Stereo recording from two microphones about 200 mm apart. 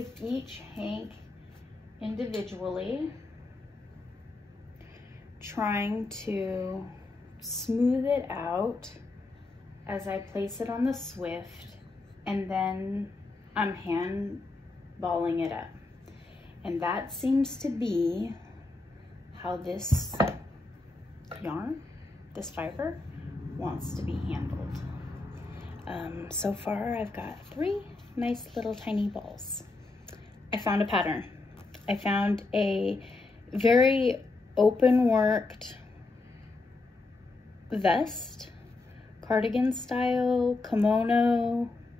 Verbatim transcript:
each hank individually, trying to smooth it out as I place it on the Swift, and then I'm hand balling it up. And that seems to be how this yarn, this fiber, wants to be handled. Um, so far I've got three nice little tiny balls. I found a pattern. I found a very open worked vest, cardigan style, kimono,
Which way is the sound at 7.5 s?
Centre (ahead or behind).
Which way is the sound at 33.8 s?
25° left (ahead or behind).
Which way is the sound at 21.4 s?
15° right (ahead or behind).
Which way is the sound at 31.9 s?
Centre (ahead or behind).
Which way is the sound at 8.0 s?
10° right (ahead or behind).